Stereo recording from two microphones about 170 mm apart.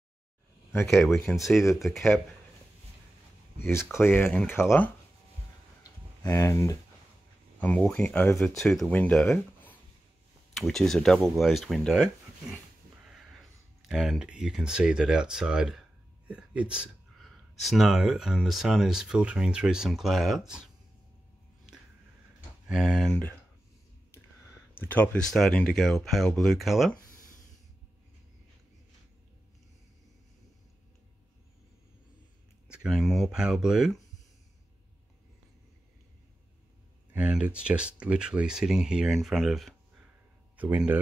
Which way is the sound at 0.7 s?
15° left (ahead or behind).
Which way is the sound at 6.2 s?
15° left (ahead or behind).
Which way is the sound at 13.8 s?
Centre (ahead or behind).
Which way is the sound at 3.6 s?
15° left (ahead or behind).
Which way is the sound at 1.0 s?
Centre (ahead or behind).